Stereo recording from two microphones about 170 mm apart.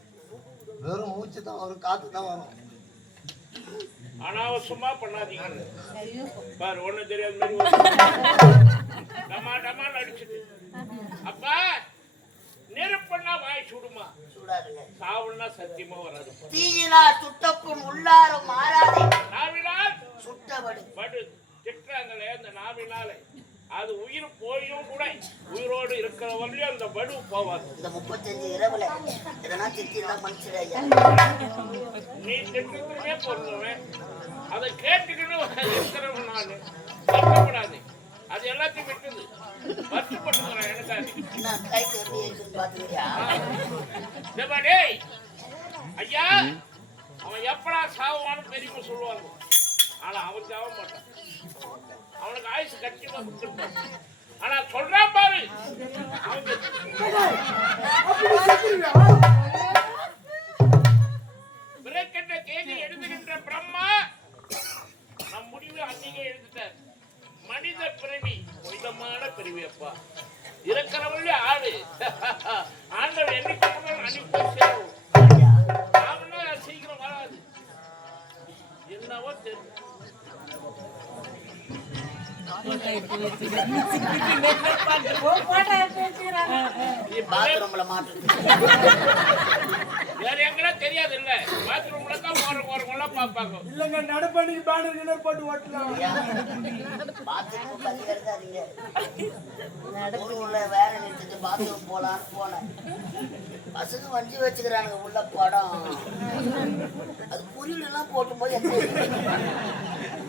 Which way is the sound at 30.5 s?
Centre (ahead or behind).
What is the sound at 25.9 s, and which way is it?
A man's voice, centre (ahead or behind).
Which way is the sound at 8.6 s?
25° right (ahead or behind).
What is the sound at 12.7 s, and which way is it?
A man's voice, 5° right (ahead or behind).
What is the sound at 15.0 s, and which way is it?
Speech, 5° right (ahead or behind).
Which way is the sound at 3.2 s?
25° right (ahead or behind).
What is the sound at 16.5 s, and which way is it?
Speech, 10° left (ahead or behind).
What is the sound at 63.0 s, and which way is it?
Speech, 5° right (ahead or behind).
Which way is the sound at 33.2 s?
Centre (ahead or behind).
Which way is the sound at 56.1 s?
30° right (ahead or behind).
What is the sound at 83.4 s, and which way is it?
Speech, 25° left (ahead or behind).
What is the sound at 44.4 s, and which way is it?
Speech, centre (ahead or behind).